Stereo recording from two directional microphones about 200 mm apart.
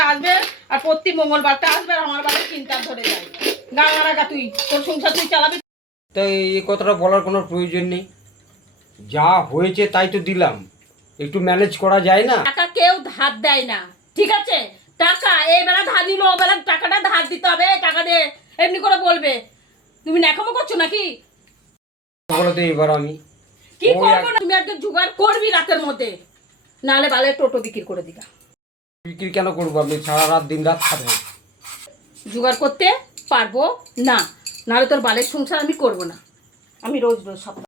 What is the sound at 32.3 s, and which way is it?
Speech, 20° left (ahead or behind).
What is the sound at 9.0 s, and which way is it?
A woman's voice, 20° left (ahead or behind).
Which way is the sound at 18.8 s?
20° left (ahead or behind).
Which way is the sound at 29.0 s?
20° left (ahead or behind).